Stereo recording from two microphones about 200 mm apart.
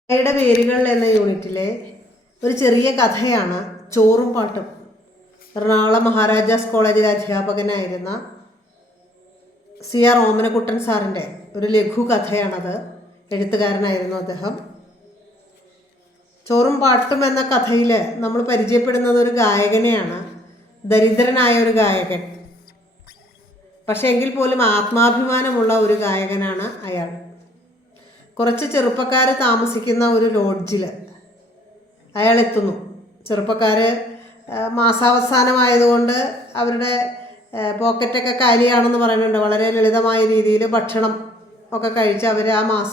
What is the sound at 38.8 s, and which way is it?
A woman's voice, 10° left (ahead or behind).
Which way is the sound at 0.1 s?
10° left (ahead or behind).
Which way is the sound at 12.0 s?
15° left (ahead or behind).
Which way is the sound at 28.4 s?
10° left (ahead or behind).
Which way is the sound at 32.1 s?
10° left (ahead or behind).